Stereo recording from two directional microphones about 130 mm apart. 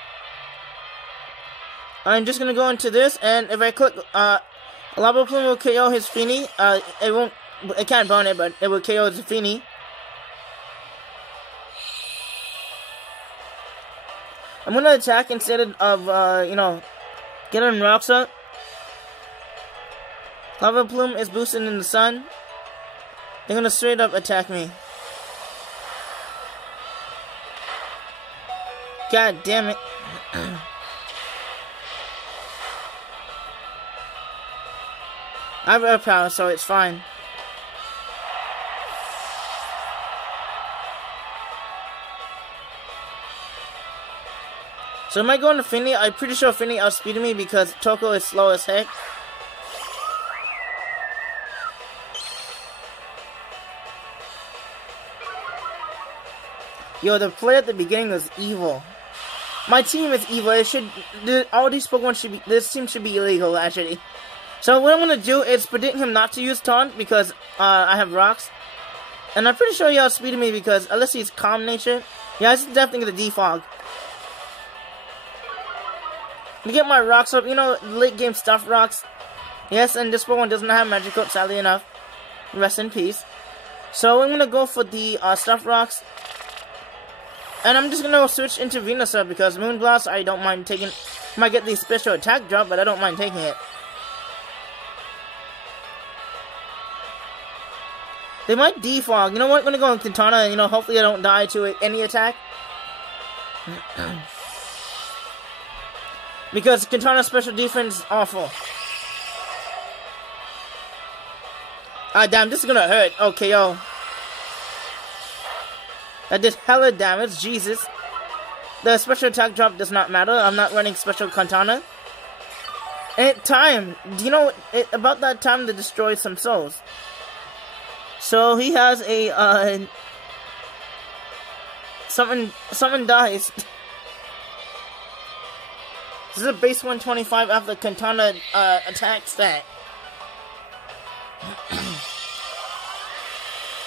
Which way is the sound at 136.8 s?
35° right (ahead or behind).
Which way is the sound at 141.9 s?
Centre (ahead or behind).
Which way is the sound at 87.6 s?
30° right (ahead or behind).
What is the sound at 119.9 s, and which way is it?
Speech, 25° right (ahead or behind).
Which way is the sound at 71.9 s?
30° right (ahead or behind).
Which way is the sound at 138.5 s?
55° right (ahead or behind).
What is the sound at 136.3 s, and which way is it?
Speech, 20° right (ahead or behind).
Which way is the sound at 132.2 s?
15° right (ahead or behind).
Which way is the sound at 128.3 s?
20° right (ahead or behind).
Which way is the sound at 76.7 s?
30° right (ahead or behind).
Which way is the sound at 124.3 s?
15° right (ahead or behind).